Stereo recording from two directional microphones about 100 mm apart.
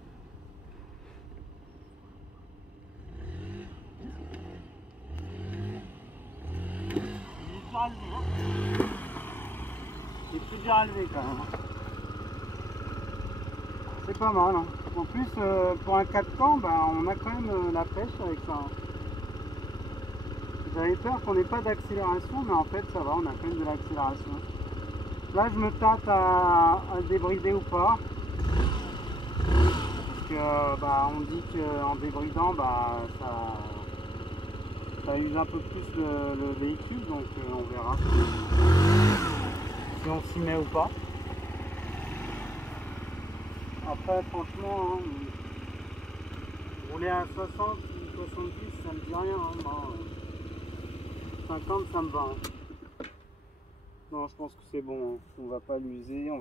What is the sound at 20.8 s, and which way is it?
Speech, 35° left (ahead or behind).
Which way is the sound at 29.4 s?
50° left (ahead or behind).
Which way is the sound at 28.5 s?
50° left (ahead or behind).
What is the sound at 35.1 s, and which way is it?
Speech, 65° left (ahead or behind).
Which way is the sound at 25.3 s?
40° left (ahead or behind).